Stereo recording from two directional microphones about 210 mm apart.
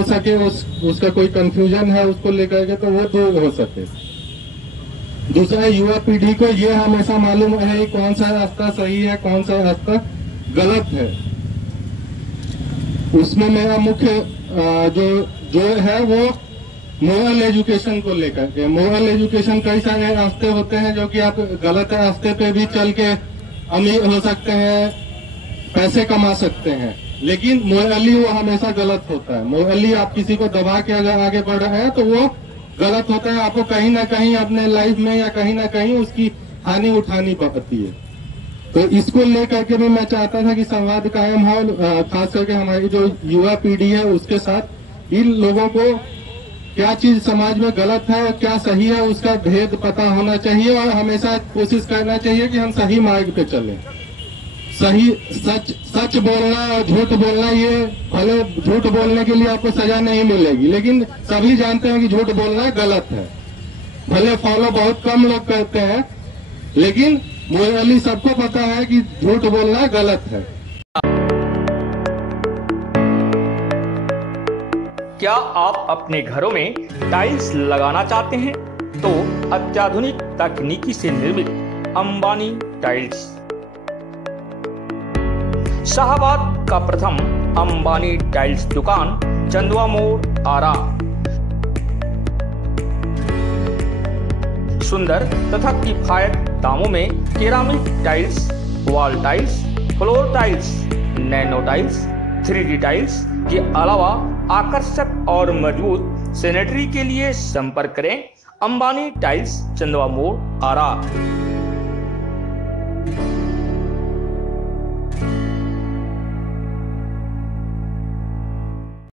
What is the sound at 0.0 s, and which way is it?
A man's voice, 60° right (ahead or behind).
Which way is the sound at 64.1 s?
60° right (ahead or behind).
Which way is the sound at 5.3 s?
60° right (ahead or behind).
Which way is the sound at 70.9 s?
Centre (ahead or behind).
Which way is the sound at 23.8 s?
60° right (ahead or behind).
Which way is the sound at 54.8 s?
60° right (ahead or behind).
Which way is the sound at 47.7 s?
60° right (ahead or behind).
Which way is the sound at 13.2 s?
60° right (ahead or behind).